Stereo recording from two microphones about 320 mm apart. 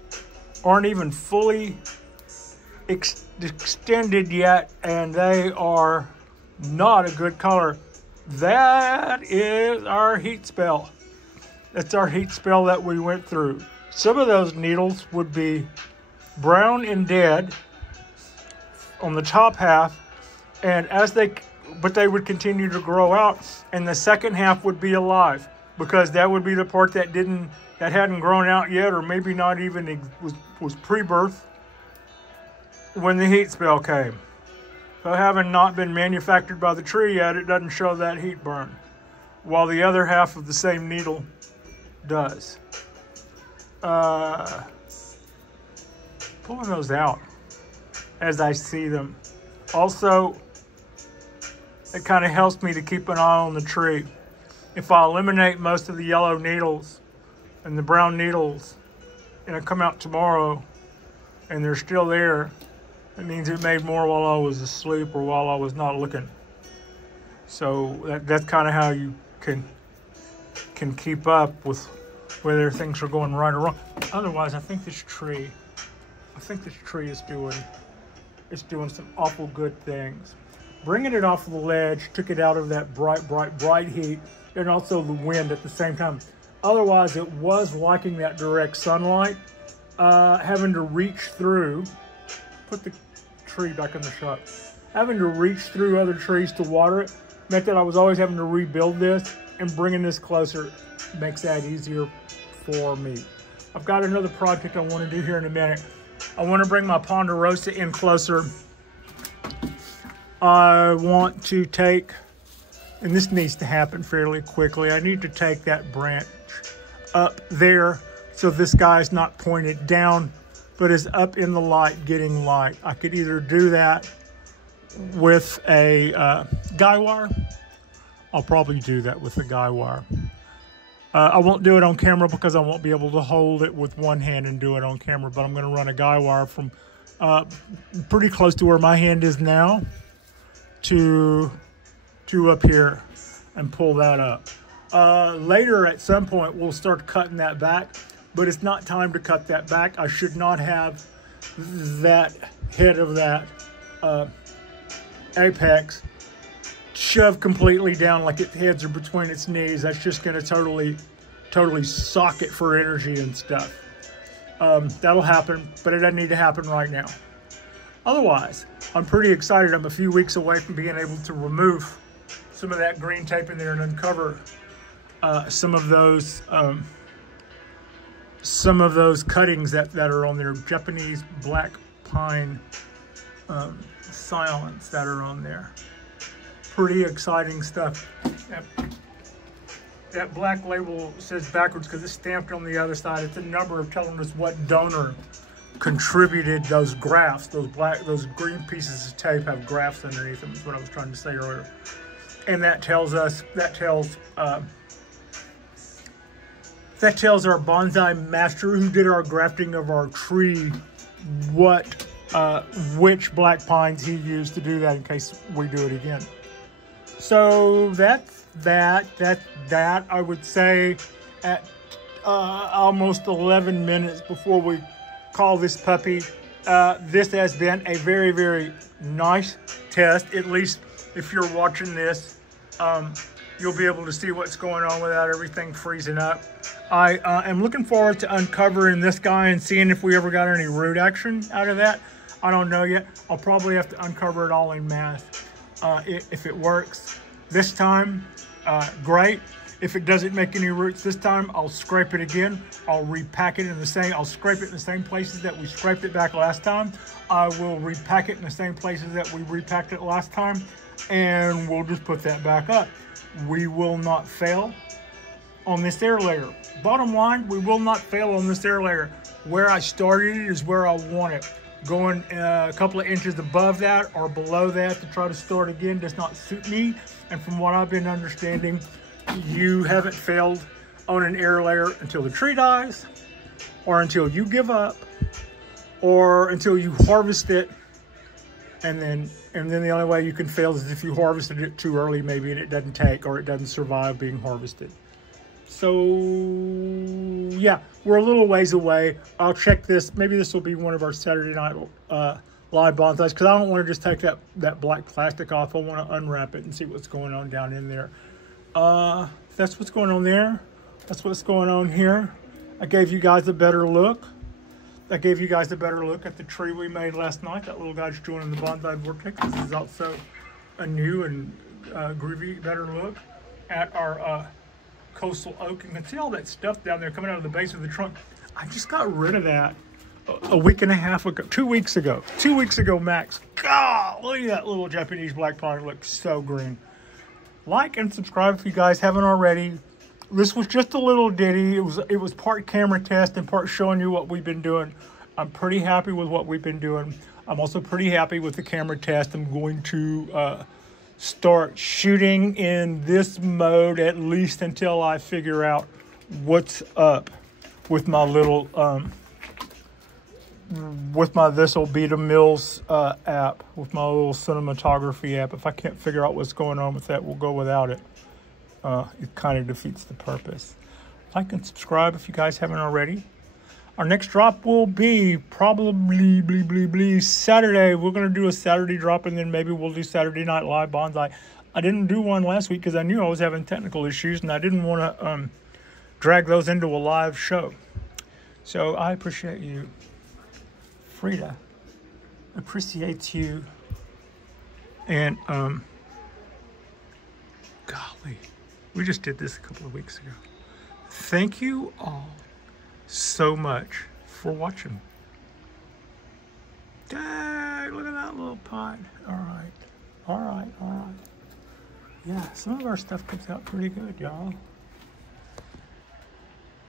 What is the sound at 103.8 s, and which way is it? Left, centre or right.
Speech, centre.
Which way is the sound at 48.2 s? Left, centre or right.
Centre.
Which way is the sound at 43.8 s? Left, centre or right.
Centre.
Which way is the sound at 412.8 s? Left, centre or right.
Centre.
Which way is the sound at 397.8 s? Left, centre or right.
Centre.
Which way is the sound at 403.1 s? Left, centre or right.
Centre.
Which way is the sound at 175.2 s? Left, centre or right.
Centre.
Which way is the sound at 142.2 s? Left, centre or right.
Centre.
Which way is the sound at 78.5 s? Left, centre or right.
Centre.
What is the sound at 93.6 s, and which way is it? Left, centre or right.
Speech, centre.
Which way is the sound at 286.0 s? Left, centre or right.
Centre.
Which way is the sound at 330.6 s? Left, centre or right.
Centre.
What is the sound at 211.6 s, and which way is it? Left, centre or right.
Speech, centre.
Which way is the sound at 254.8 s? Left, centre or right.
Centre.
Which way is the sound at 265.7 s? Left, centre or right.
Centre.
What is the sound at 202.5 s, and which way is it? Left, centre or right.
Speech, centre.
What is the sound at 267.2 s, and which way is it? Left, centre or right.
Speech, centre.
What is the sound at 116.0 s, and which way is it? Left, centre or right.
Speech, centre.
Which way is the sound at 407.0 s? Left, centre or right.
Centre.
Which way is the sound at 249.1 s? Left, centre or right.
Centre.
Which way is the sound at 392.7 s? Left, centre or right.
Centre.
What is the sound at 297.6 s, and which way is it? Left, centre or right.
Speech, centre.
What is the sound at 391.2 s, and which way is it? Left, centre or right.
Speech, centre.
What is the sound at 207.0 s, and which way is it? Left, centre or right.
Speech, centre.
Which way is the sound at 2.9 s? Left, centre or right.
Centre.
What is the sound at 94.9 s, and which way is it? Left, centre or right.
Speech, centre.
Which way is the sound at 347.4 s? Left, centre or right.
Centre.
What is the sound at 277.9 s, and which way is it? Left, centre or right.
Speech, centre.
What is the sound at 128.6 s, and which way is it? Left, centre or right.
Speech, centre.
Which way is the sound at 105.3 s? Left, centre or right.
Centre.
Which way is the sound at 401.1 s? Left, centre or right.
Centre.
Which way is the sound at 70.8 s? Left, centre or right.
Centre.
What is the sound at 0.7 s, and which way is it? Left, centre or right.
Speech, centre.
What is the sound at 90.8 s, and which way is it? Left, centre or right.
Speech, right.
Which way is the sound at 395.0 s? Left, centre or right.
Centre.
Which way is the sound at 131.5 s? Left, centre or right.
Centre.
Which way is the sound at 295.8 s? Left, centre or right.
Centre.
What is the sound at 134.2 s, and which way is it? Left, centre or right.
Speech, centre.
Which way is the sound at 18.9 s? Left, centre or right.
Centre.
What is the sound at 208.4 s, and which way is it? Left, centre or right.
Speech, centre.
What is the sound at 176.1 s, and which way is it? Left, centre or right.
Music, right.